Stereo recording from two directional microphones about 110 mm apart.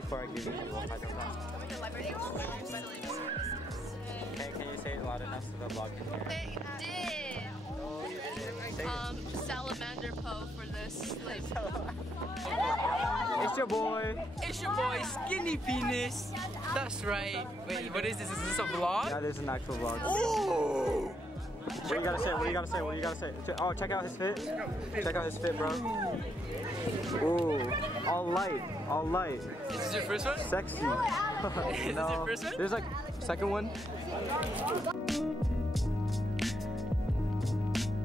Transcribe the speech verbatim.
Before I give you the one, I don't know. Coming to the library experience by the latest services. Okay, can you say it loud enough so the vlog can hear? They did! Oh, you did. Um, Salamander Po for this slave. It's your boy! It's your boy, Skinny Penis! That's right. Wait, what is this? Is this a vlog? Yeah, this is an actual vlog. Oh! What do you gotta say? What do you gotta say? What do you gotta say? Oh, check out his fit. Check out his fit, bro. Ooh, all light, all light. Is this your first one? Sexy. Is this no. your first one? There's like second one.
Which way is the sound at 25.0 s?
25° left (ahead or behind).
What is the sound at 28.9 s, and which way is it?
Speech, 25° left (ahead or behind).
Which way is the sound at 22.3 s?
35° left (ahead or behind).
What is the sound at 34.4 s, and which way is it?
Speech, 15° right (ahead or behind).